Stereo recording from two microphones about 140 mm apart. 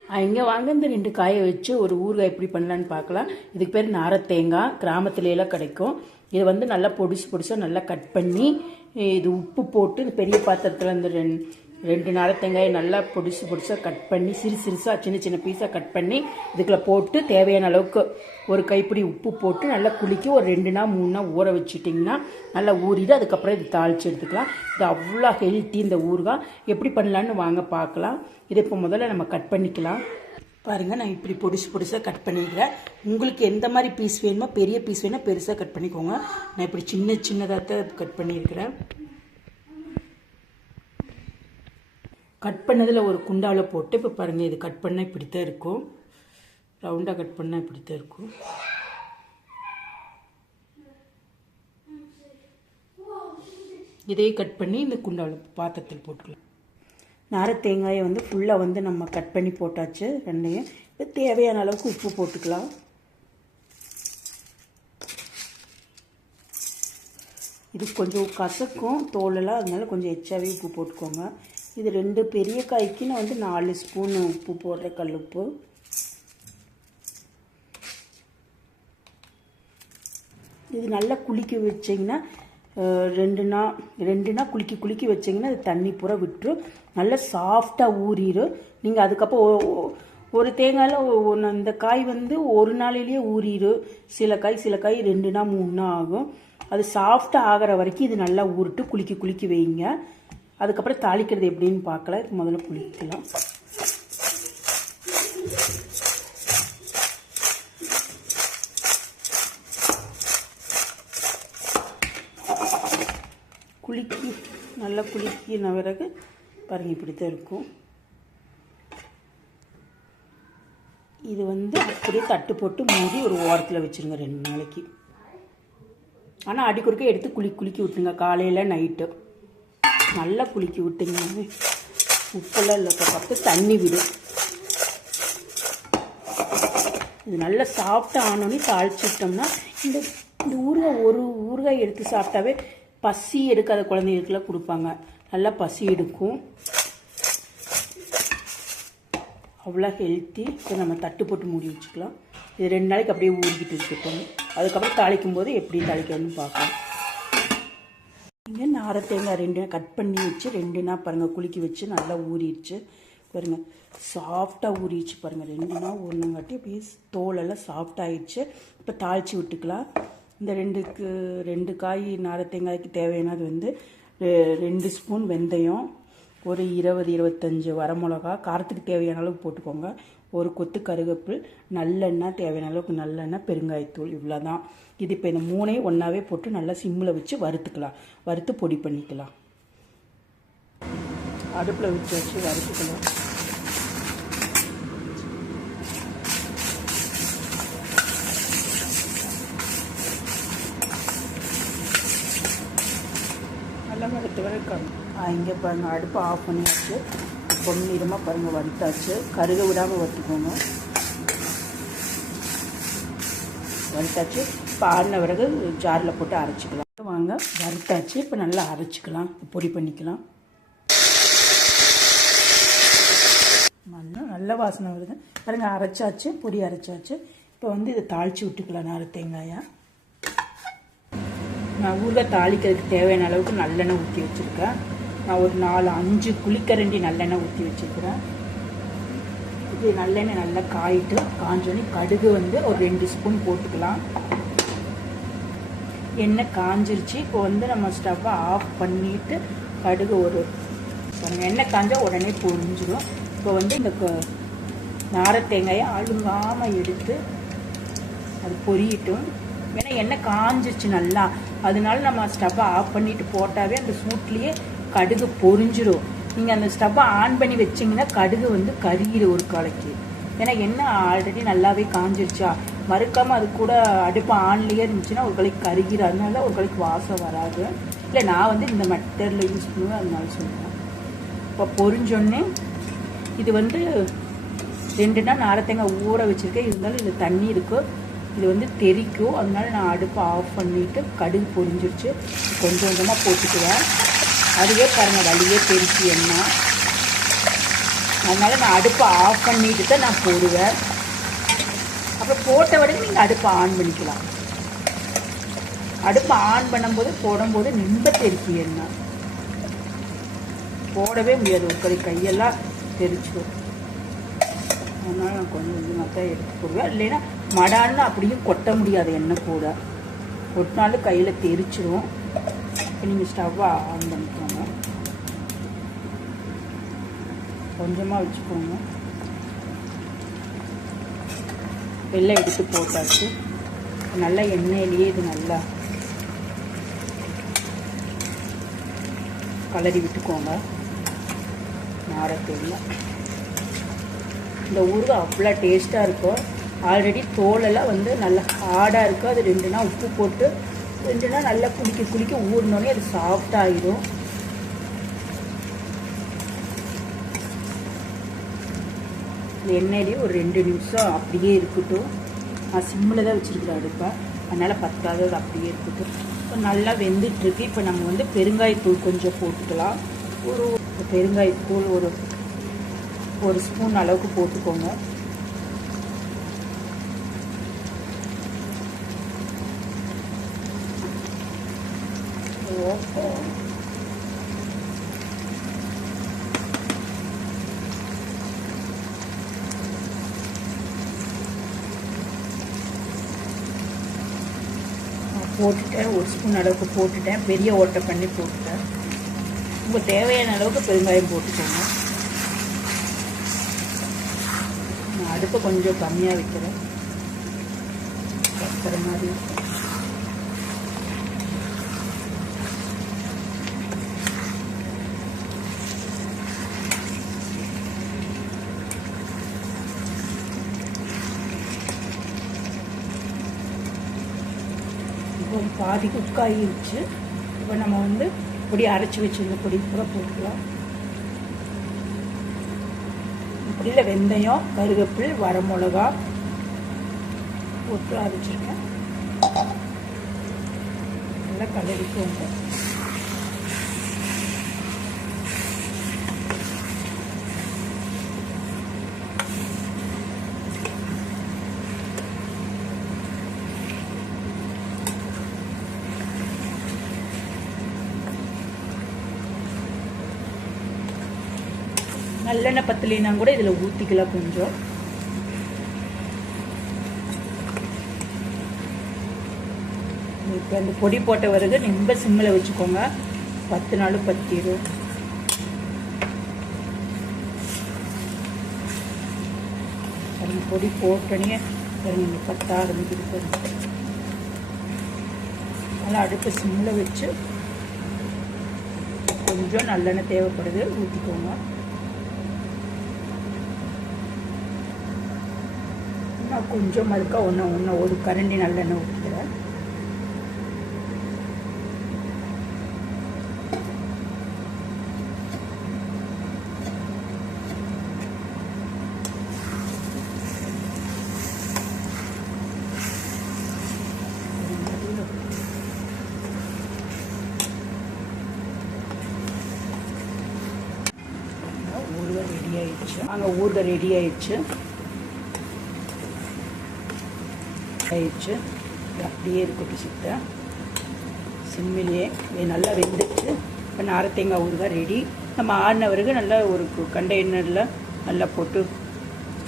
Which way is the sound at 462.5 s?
5° left (ahead or behind).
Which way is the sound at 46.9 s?
Centre (ahead or behind).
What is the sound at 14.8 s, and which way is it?
A woman's voice, 10° left (ahead or behind).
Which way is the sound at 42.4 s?
15° left (ahead or behind).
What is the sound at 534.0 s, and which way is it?
Speech, centre (ahead or behind).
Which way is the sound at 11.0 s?
5° left (ahead or behind).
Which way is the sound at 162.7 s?
5° right (ahead or behind).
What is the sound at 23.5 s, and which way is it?
Speech, 10° left (ahead or behind).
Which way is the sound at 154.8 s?
5° left (ahead or behind).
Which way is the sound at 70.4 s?
15° left (ahead or behind).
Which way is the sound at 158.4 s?
Centre (ahead or behind).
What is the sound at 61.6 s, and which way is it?
Speech, 15° left (ahead or behind).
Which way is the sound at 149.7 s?
10° left (ahead or behind).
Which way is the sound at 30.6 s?
20° left (ahead or behind).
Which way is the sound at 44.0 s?
Centre (ahead or behind).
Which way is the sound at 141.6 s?
10° left (ahead or behind).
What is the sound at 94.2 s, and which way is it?
A woman's voice, 10° left (ahead or behind).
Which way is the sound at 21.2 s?
5° left (ahead or behind).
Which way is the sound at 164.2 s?
5° left (ahead or behind).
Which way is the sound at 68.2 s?
5° left (ahead or behind).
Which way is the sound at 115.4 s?
10° left (ahead or behind).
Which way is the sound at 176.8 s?
5° left (ahead or behind).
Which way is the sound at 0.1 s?
5° left (ahead or behind).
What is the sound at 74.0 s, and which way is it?
A woman's voice, centre (ahead or behind).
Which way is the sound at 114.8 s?
10° left (ahead or behind).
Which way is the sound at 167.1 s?
Centre (ahead or behind).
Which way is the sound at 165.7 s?
15° right (ahead or behind).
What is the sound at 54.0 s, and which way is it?
Speech, 5° right (ahead or behind).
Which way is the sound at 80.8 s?
10° left (ahead or behind).